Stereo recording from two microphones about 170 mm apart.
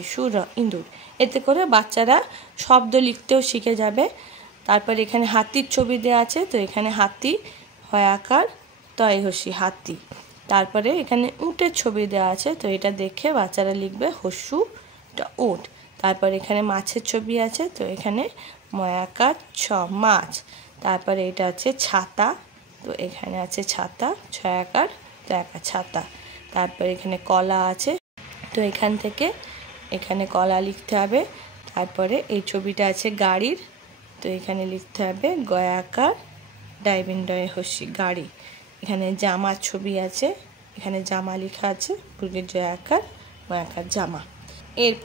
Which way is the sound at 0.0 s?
40° right (ahead or behind).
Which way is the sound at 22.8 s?
35° right (ahead or behind).